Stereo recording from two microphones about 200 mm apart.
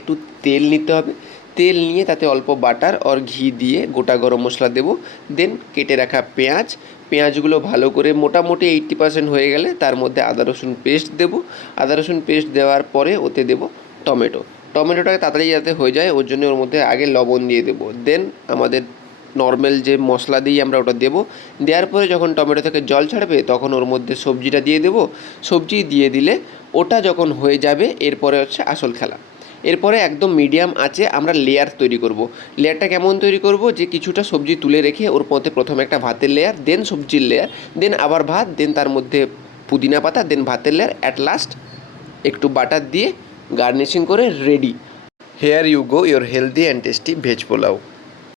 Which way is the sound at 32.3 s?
40° left (ahead or behind).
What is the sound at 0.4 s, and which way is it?
Speech, 35° left (ahead or behind).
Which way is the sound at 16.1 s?
40° left (ahead or behind).